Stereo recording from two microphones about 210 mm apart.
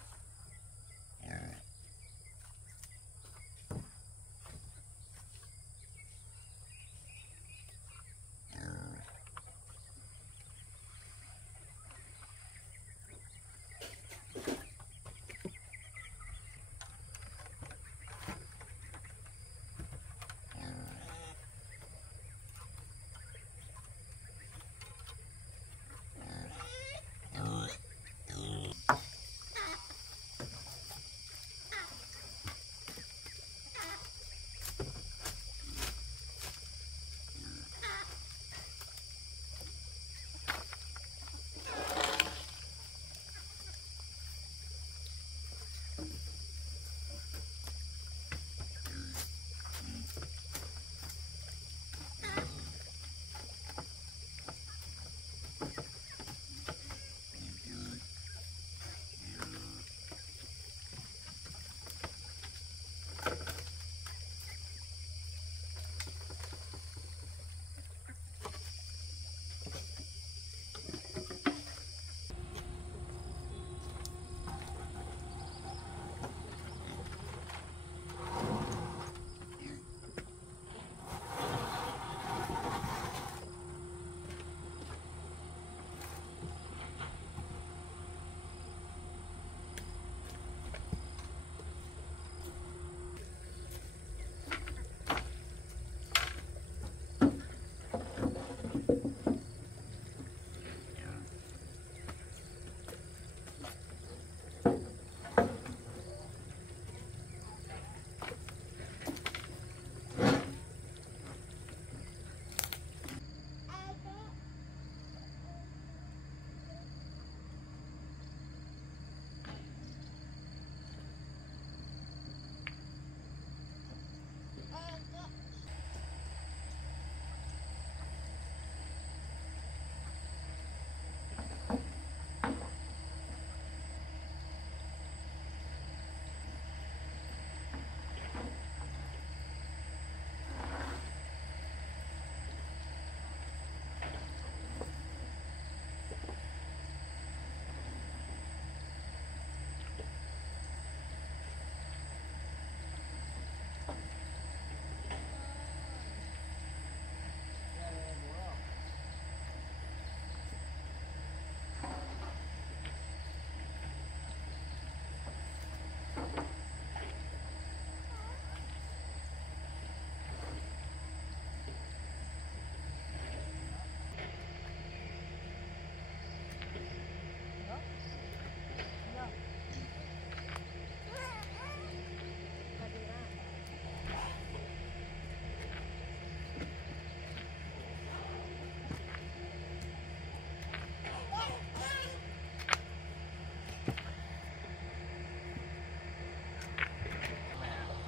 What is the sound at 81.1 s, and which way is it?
Vehicle, 10° right (ahead or behind).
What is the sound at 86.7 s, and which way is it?
Train, 25° right (ahead or behind).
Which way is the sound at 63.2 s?
5° right (ahead or behind).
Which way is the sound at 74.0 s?
20° right (ahead or behind).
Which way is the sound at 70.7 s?
5° right (ahead or behind).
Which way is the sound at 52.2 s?
50° right (ahead or behind).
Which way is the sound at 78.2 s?
15° right (ahead or behind).